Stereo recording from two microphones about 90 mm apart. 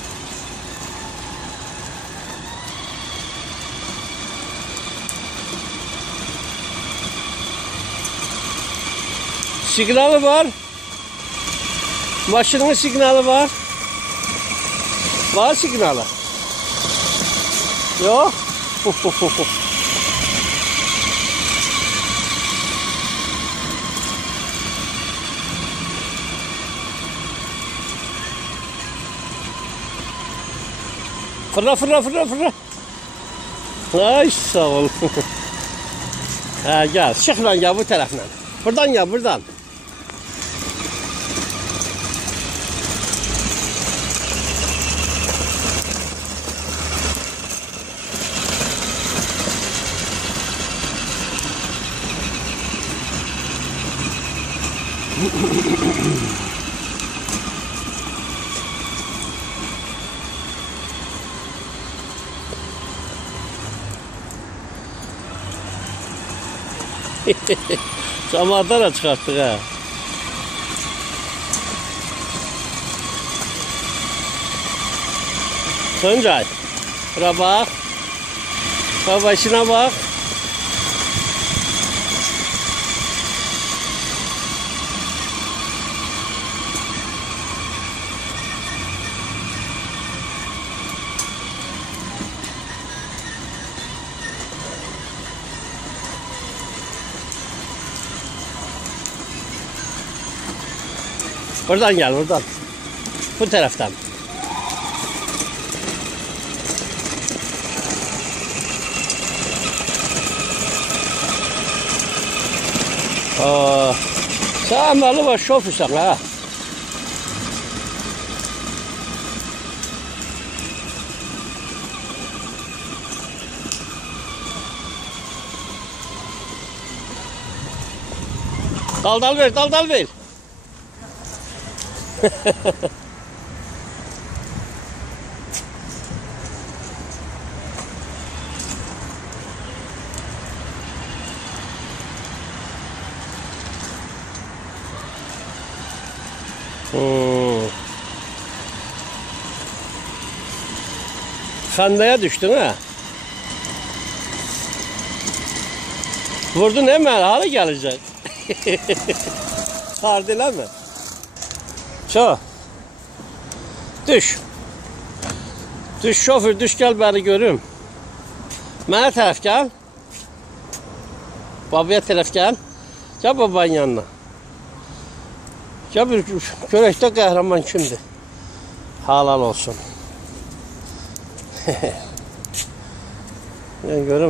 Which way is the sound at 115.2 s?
15° left (ahead or behind).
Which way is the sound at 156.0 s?
Centre (ahead or behind).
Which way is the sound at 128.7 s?
15° left (ahead or behind).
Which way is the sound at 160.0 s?
35° left (ahead or behind).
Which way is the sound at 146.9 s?
15° left (ahead or behind).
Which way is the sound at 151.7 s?
20° left (ahead or behind).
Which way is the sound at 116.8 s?
Centre (ahead or behind).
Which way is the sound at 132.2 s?
20° left (ahead or behind).